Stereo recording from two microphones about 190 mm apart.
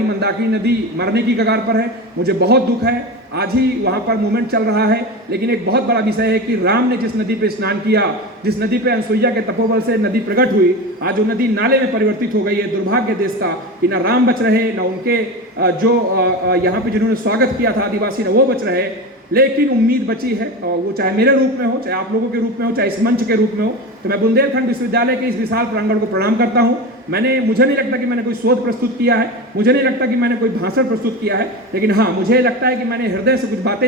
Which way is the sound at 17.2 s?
55° right (ahead or behind).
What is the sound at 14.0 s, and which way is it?
A man's voice, 55° right (ahead or behind).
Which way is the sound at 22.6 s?
55° right (ahead or behind).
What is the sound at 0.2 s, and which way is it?
A man's voice, 60° right (ahead or behind).